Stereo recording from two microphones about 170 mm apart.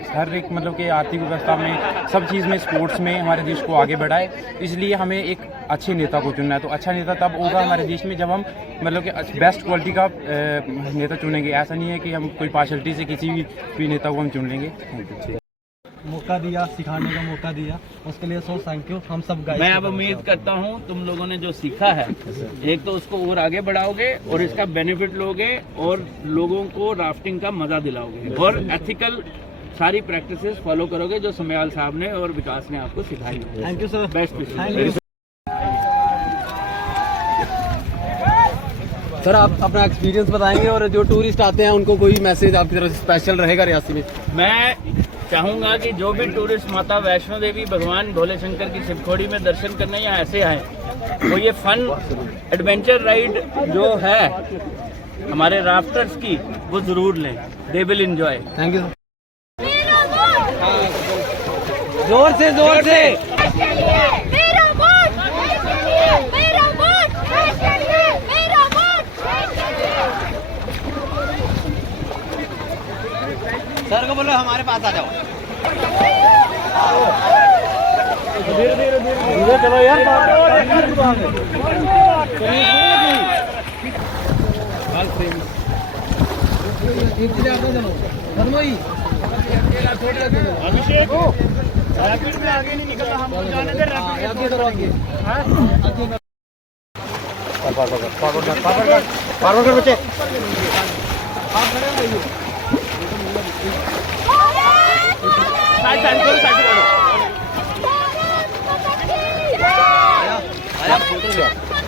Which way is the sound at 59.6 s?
35° right (ahead or behind).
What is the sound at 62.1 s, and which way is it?
A man's voice, 45° right (ahead or behind).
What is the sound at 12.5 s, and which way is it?
Speech, 30° right (ahead or behind).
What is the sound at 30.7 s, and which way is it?
Speech, 40° right (ahead or behind).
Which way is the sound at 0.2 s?
15° right (ahead or behind).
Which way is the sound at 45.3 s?
40° right (ahead or behind).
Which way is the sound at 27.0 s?
50° right (ahead or behind).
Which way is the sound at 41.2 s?
45° left (ahead or behind).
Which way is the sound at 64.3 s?
45° right (ahead or behind).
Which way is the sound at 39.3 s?
50° left (ahead or behind).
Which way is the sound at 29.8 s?
50° right (ahead or behind).